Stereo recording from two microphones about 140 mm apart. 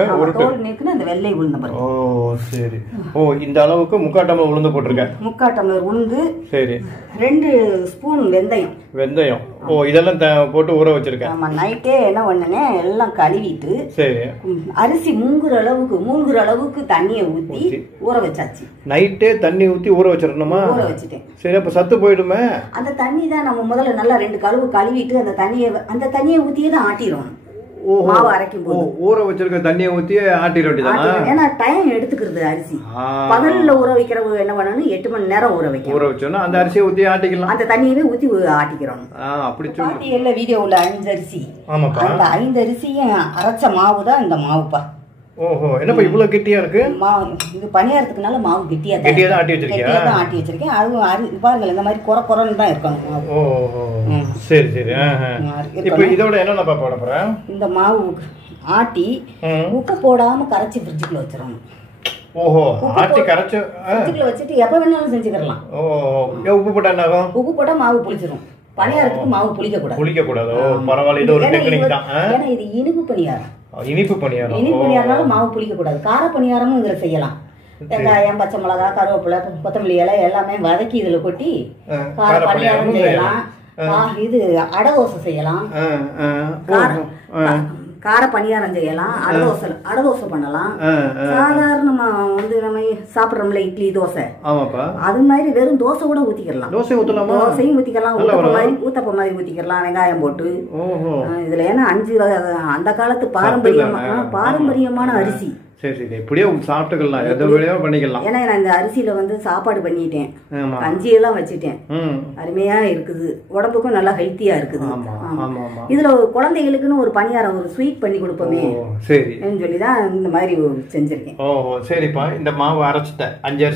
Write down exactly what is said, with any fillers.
தோல் நீக்குன அந்த வெள்ளை உளுந்த பருப்பு. ஓ சரி. ஓ இந்த அளவுக்கு முக்கால் டம்ளர் உளுந்து போட்டுருக்கேன். முக்கால் டம்ளர் உளுந்து. சரி. ரெண்டு ஸ்பூன் வெந்தயம். வெந்தயம். ஓ இதெல்லாம் போட்டு ஊற வச்சிருக்கேன். ஆமா நைட்டே என்ன பண்ணனே எல்லாம் கழுவிட்டு சரி அரிசி மூங்குற அளவுக்கு மூங்குற அளவுக்கு தண்ணியை ஊத்தி ஊற வச்சாச்சு. நைட்டே தண்ணி ஊத்தி ஊற வச்சிரணுமா? ஊற வச்சிட்டேன். சரி அப்ப சத்து போயிடுமே. அந்த தண்ணி தான் நம்ம முதல்ல நல்லா ரெண்டு கழுவு கழுவிட்டு அந்த தண்ணியை அந்த தண்ணியை ஊத்தியே தான் ஆட்டிடுவோம். மாவு அரைக்கும் போது ஊற வச்சிருக்க தண்ணியை ஊத்தி ஆட்டிட வேண்டியதானா? ஏன்னா டைம் எடுத்துக்கிறது அரிசி. பகல்ல ஊற வைக்கிறவங்க என்ன பண்ணணும் எட்டு மணி நேரம் ஊற வைக்கணும். ஊற வச்சோம்னா அந்த அரிசியை ஊத்தி ஆட்டிக்கலாம். அந்த தண்ணியவே ஊத்தி ஆட்டிக்கிறோம். அப்படி சொல்லி எல்லா வீடியோல ஐந்து அரிசி. ஆமாப்பா. அந்த ஐந்து அரிசியும் அரைச்ச மாவு தான் இந்த மாவுப்பா. ஓஹோ என்னப்பா இவ்வளவு கெட்டியா இருக்கு? மாவு இது பணியாரத்துக்குனால மாவு கெட்டியா தான் கெட்டியா தான் ஆட்டி வச்சிருக்கேன். கெட்டியா தான் ஆட்டி வச்சிருக்கேன். அதுவும் பாருங்க இந்த மாதிரி கொர கொரன்னு தான் இருக்கணும். ஓஹோ சரி சரி. இப்போ இதோட என்னென்ன போட போறேன்? இந்த மாவு ஆட்டி உப்பு போடாம கரைச்சி ஃப்ரிட்ஜுக்குள்ள வச்சிரணும். ஓஹோ ஆட்டி கரைச்சு ஃப்ரிட்ஜுக்குள்ள வச்சிட்டு எப்ப வேணாலும் செஞ்சுக்கலாம். ஓ உப்பு போட்டா என்ன ஆகும்? உப்பு போட்டா மாவு புளிச்சிரும். பணியாரத்துக்கு மாவு புளிக்க கூடாது. புளிக்க கூடாது. பரவாயில்லை இது ஒரு டெக்னிக் தான். ஏன்னா இது இனிப்பு பணியாரம். இனிப்பு பணியாரம். இனிப்பு பணியாரம்னால மாவு புளிக்க கூடாது. கார பணியாரமும் இதுல செய்யலாம். வெங்காயம் பச்சை மிளகா கருவேப்பிலை கொத்தமல்லி இலை எல்லாமே வதக்கி இதுல கொட்டி கார பணியாரம் செய்யலாம். இது அடதோசை செய்யலாம். கார பணியாரம் செய்யலாம். அடதோசை அடதோசை பண்ணலாம். சாதாரணமா வந்து நம்ம சாப்பிடுறோம்ல இட்லி தோசை அது மாதிரி வெறும் தோசை கூட ஊத்திக்கலாம். தோசையும் ஊத்திக்கலாம். ஊத்தப்ப மாதிரி ஊத்தப்ப மாதிரி ஊத்திக்கலாம் வெங்காயம் போட்டு. இதுல ஏன்னா அஞ்சு அந்த காலத்து பாரம்பரியமான பாரம்பரியமான அரிசி. சரி சரி இப்படியே சாப்பிட்டுக்கலாம். எதை வேலையோ பண்ணிக்கலாம். ஏன்னா நான் இந்த அரிசியில வந்து சாப்பாடு பண்ணிட்டேன். கஞ்சி எல்லாம் வச்சுட்டேன். அருமையா இருக்குது. உடம்புக்கும் நல்லா ஹெல்த்தியா இருக்குது. இதுல குழந்தைகளுக்குன்னு ஒரு பணியாரம் ஒரு ஸ்வீட் பண்ணி கொடுப்போமே சரி சொல்லிதான் இந்த மாதிரி செஞ்சிருக்கேன். ஓ சரிப்பா. இந்த மாவு அரைச்சிட்டேன். அஞ்சு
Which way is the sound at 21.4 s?
15° right (ahead or behind).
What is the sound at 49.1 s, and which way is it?
Speech, 10° right (ahead or behind).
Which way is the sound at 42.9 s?
50° right (ahead or behind).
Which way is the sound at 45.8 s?
10° right (ahead or behind).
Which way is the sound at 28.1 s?
10° left (ahead or behind).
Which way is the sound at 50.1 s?
45° right (ahead or behind).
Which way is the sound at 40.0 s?
45° right (ahead or behind).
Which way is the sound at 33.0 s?
5° left (ahead or behind).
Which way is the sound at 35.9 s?
Centre (ahead or behind).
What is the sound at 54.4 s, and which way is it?
A man's voice, 10° right (ahead or behind).